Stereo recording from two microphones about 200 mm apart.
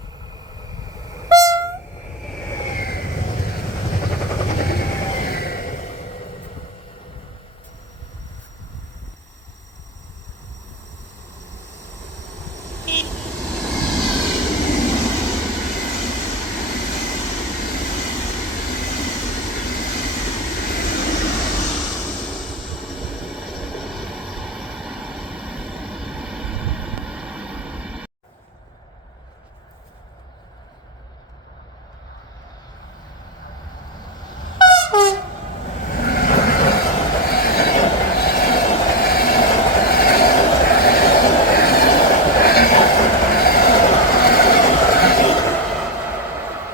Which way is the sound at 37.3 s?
50° left (ahead or behind).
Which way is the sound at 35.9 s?
45° left (ahead or behind).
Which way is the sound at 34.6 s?
20° left (ahead or behind).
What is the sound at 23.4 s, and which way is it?
Vehicle, centre (ahead or behind).